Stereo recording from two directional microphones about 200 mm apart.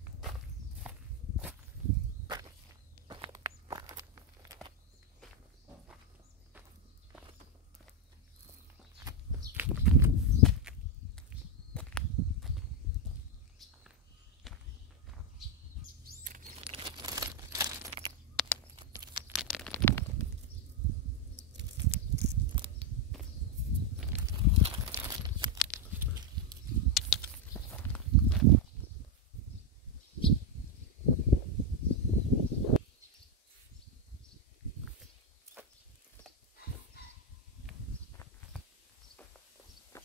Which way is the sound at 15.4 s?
Centre (ahead or behind).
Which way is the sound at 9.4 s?
10° right (ahead or behind).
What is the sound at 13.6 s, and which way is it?
Walk, centre (ahead or behind).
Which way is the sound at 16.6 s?
25° right (ahead or behind).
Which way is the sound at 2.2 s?
20° right (ahead or behind).